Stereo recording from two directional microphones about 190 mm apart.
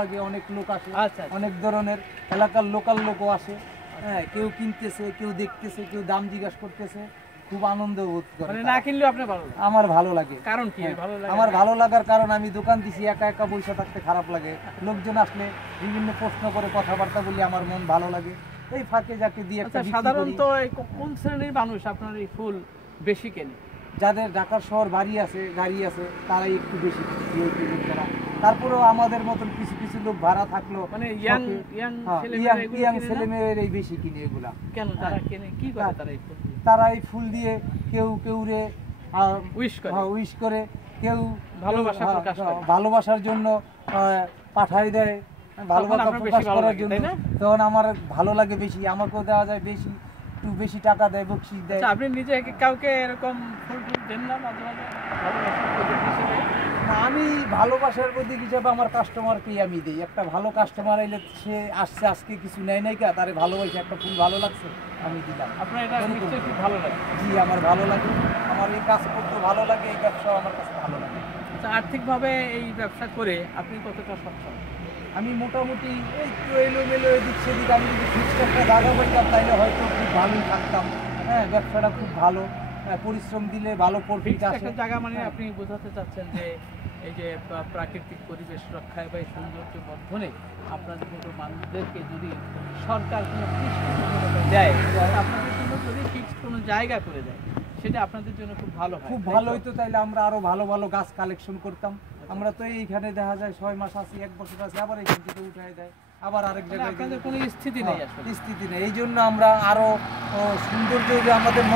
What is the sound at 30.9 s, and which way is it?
Speech, 10° left (ahead or behind).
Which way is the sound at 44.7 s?
20° right (ahead or behind).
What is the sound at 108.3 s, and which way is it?
Speech, 15° right (ahead or behind).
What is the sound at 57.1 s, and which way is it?
Speech, 75° right (ahead or behind).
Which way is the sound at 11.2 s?
20° right (ahead or behind).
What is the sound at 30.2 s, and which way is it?
Speech, 15° right (ahead or behind).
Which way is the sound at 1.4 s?
20° right (ahead or behind).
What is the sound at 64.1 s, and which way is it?
Speech, 40° right (ahead or behind).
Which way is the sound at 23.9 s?
25° right (ahead or behind).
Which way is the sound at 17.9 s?
20° right (ahead or behind).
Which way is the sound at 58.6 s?
25° right (ahead or behind).